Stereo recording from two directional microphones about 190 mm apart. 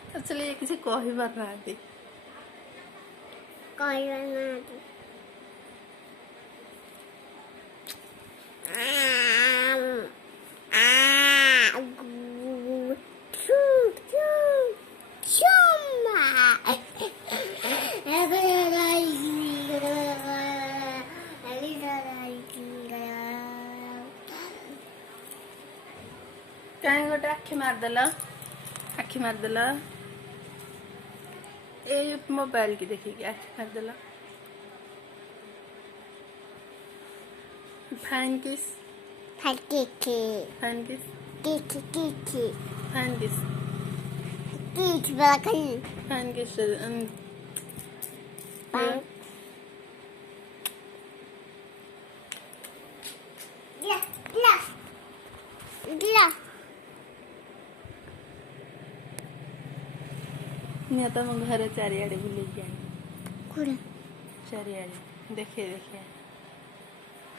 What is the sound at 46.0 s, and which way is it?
A woman's voice, 10° right (ahead or behind).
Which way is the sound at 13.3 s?
10° left (ahead or behind).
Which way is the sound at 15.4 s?
20° left (ahead or behind).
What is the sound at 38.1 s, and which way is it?
A woman's voice, 10° right (ahead or behind).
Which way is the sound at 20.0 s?
5° left (ahead or behind).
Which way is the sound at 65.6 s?
5° right (ahead or behind).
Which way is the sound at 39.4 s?
5° left (ahead or behind).